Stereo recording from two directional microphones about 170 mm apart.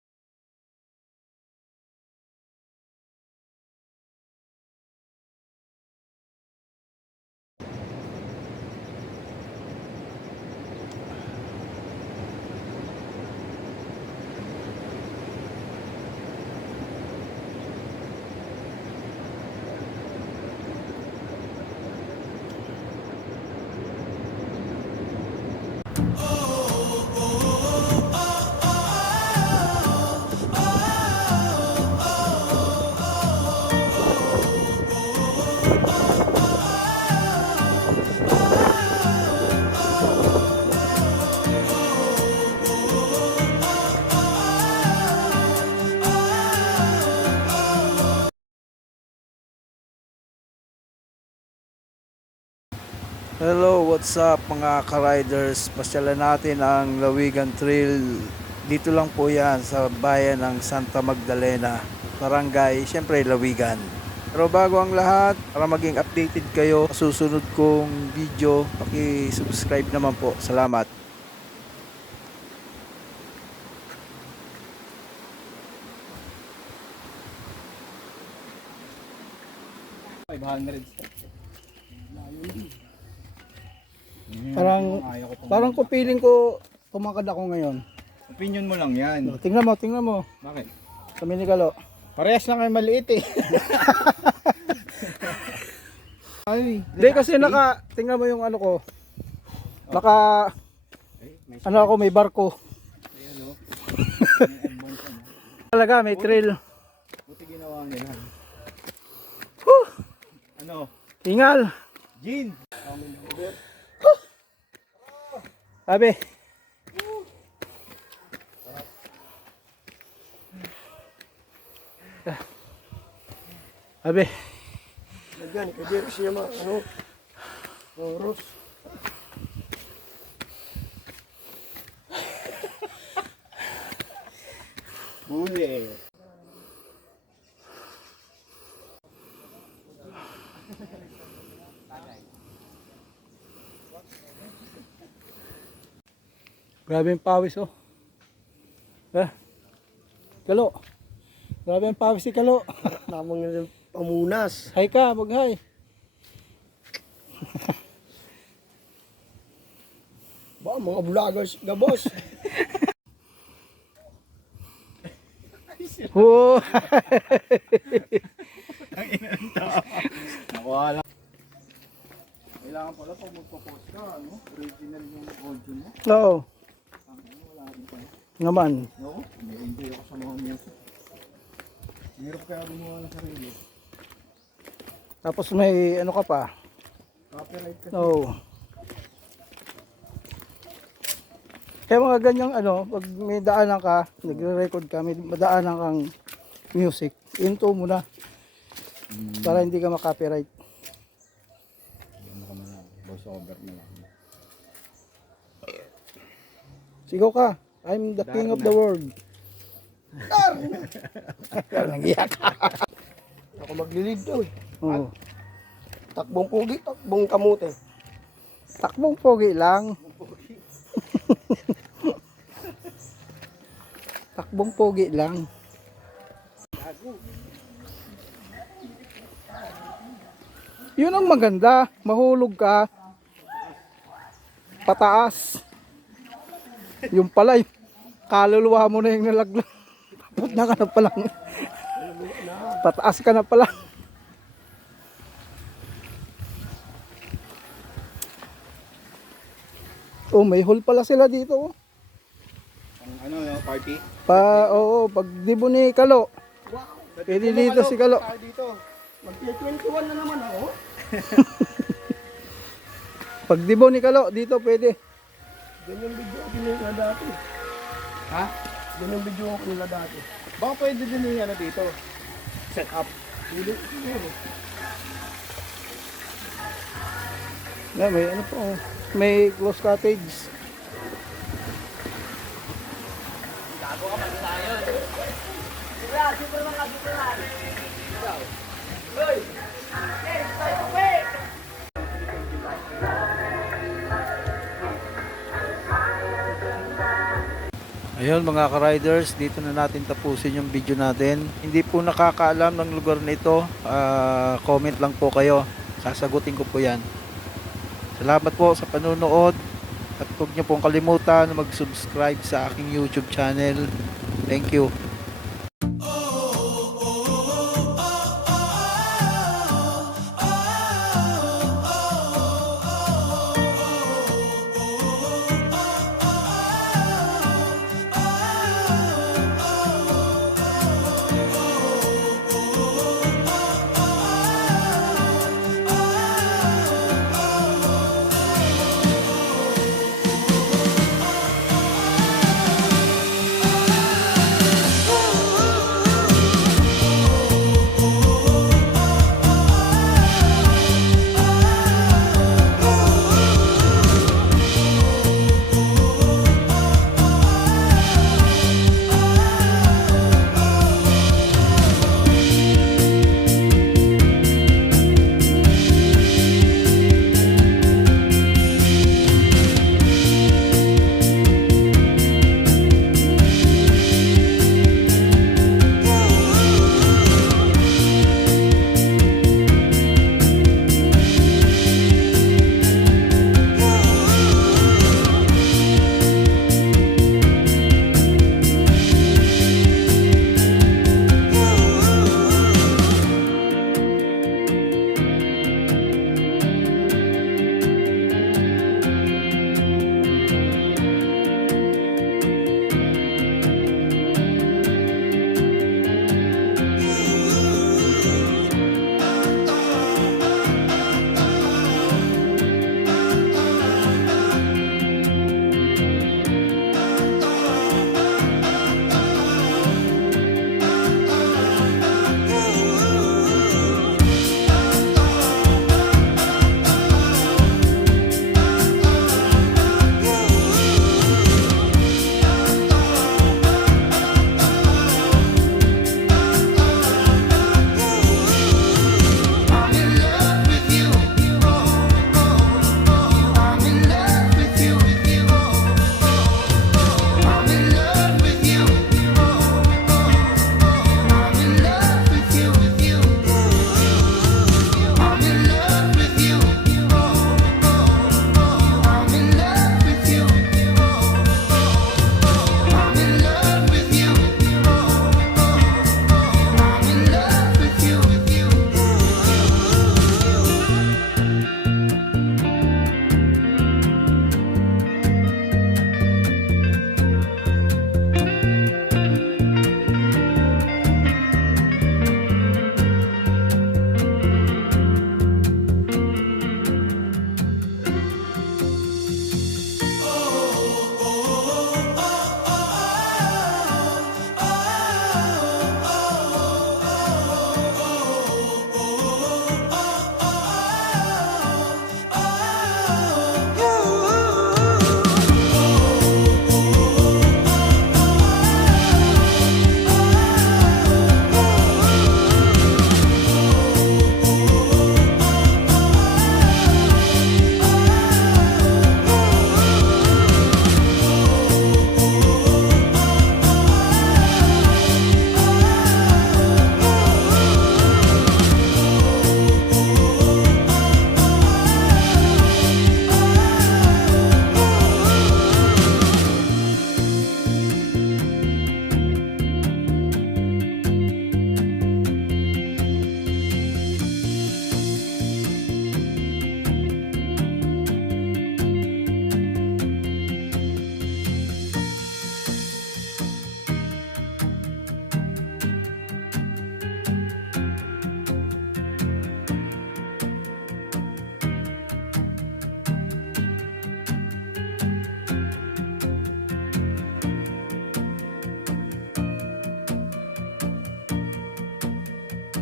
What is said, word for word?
Hello, what's up mga ka-riders? Pasyalan natin ang Lawigan Trail. Dito lang po yan sa bayan ng Santa Magdalena, Barangay, syempre Lawigan. Pero bago ang lahat, para maging updated kayo sa susunod kong video, paki-subscribe naman po. Salamat. five hundred. Parang parang ko feeling ko tumakad ako ngayon. Opinion mo lang yan. No, tingnan mo, tingnan mo. Bakit? Kami ni Kalo. Parehas lang kayo maliit eh. Ay, hindi kasi naka, tingnan mo yung ano ko. Naka, ano ako, may barko. Ayan o. Talaga, may trail. Buti ginawa nila. Huh! Ano? Tingal. Gin. Sabi. Sabi. Lagyan, ikadiri siya ma, ano? Oros. Bule. Grabe yung pawis oh. Eh. Kalo. Grabe yung pawis si Kalo. Namang pamunas. Hay ka, mag-hay. Ba, mga vloggers ka, boss. Oh. Ang inanta. Nakuha lang. Kailangan pala pag magpo-post ka, ano? Original yung audio mo. Oo. Naman. No, hindi ako sa mga music. Hirap kaya gumawa ng sarili. Tapos may ano ka pa? Copyright kasi. No. Kaya mga ganyang ano, pag may daanan ka, nagre-record ka, may madaanan kang music, into mo na. Hmm. Para hindi ka ma-copyright. Ano ka na, voice over na lang. Sigaw ka. I'm the Darna. King of the world. Darna. Nangiyak. Ako maglilid daw eh. Oo. Takbong pogi, takbong kamote. Takbong pogi lang. Takbong pogi lang. Yun ang maganda. Mahulog ka. Pataas. Yung pala, kaluluwa mo na yung nalaglag. Tapos na ka na palang. Pataas ka na pala. Oh, may hole pala sila dito. Oh. Ano, no, party? Pa, oo, pag dibo ni Kalo. Wow. Pwede dito si Kalo. mag twenty-one na naman ako. Pag dibo ni Kalo, dito pwede. Ganyan video ako nila dati. Ha? Ganyan video ako nila dati. Baka pwede din yung ano dito. Set up. Hindi. Na, may ano po. May close cottage. Gago ka man tayo. Wala, dito naman ka dito na. Hoy! Hey, tayo pe! Ayun mga ka-riders, dito na natin tapusin yung video natin. Hindi po nakakaalam ng lugar nito, uh, comment lang po kayo, sasagutin ko po yan. Salamat po sa panunood at huwag niyo pong kalimutan na mag-subscribe sa aking YouTube channel. Thank you.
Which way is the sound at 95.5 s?
5° left (ahead or behind).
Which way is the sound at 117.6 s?
65° right (ahead or behind).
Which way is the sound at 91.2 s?
10° left (ahead or behind).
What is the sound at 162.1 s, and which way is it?
Speech, centre (ahead or behind).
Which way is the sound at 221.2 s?
15° left (ahead or behind).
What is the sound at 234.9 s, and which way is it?
Speech, 5° right (ahead or behind).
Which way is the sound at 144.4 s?
15° left (ahead or behind).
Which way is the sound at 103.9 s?
30° left (ahead or behind).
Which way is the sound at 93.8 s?
20° left (ahead or behind).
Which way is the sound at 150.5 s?
25° left (ahead or behind).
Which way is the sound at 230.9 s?
Centre (ahead or behind).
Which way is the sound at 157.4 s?
30° left (ahead or behind).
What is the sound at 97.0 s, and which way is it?
Speech, 5° left (ahead or behind).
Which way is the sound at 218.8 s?
10° left (ahead or behind).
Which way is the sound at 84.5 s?
25° left (ahead or behind).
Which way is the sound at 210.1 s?
15° left (ahead or behind).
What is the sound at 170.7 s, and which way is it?
Speech, 25° left (ahead or behind).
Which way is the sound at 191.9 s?
15° left (ahead or behind).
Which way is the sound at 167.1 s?
5° right (ahead or behind).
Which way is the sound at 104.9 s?
10° left (ahead or behind).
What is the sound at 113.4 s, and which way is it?
Gasp, 25° left (ahead or behind).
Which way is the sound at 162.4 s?
Centre (ahead or behind).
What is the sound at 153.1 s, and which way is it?
Speech, centre (ahead or behind).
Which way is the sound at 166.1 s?
5° right (ahead or behind).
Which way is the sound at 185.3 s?
20° left (ahead or behind).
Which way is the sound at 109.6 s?
10° left (ahead or behind).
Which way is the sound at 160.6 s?
30° right (ahead or behind).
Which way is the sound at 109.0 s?
20° left (ahead or behind).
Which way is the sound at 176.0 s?
20° left (ahead or behind).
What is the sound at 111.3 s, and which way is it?
Speech, 10° left (ahead or behind).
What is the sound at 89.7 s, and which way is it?
Speech, 25° left (ahead or behind).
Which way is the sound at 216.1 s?
5° left (ahead or behind).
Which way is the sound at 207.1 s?
20° left (ahead or behind).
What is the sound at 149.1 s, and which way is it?
Speech, 15° left (ahead or behind).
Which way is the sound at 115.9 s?
15° left (ahead or behind).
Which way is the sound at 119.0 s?
60° right (ahead or behind).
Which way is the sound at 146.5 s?
5° left (ahead or behind).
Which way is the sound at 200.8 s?
50° right (ahead or behind).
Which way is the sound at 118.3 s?
70° right (ahead or behind).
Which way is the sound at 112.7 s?
30° left (ahead or behind).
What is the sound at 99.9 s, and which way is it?
Speech, 15° left (ahead or behind).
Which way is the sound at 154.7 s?
35° left (ahead or behind).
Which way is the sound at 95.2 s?
5° left (ahead or behind).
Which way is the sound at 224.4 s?
10° left (ahead or behind).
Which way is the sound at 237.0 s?
5° right (ahead or behind).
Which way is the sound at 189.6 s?
15° right (ahead or behind).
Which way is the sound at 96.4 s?
30° left (ahead or behind).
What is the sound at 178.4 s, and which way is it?
Speech, 15° left (ahead or behind).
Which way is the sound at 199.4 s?
25° left (ahead or behind).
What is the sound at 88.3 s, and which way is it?
Speech, 70° left (ahead or behind).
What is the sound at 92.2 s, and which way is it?
Speech, 40° left (ahead or behind).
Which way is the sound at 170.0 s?
5° left (ahead or behind).